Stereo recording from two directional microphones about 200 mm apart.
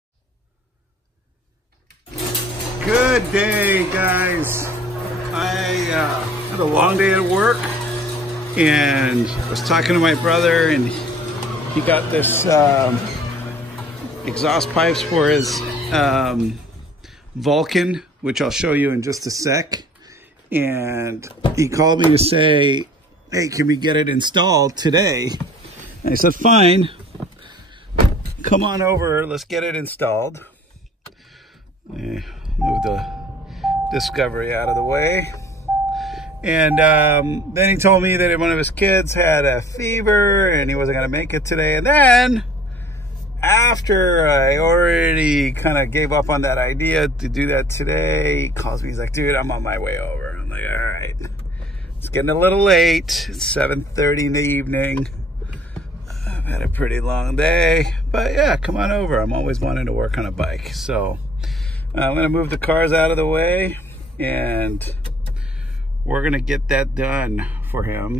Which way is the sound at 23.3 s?
15° right (ahead or behind).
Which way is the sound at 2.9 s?
5° right (ahead or behind).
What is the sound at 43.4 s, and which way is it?
Speech, 15° left (ahead or behind).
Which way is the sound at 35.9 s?
Centre (ahead or behind).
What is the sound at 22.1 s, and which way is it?
Speech, 30° right (ahead or behind).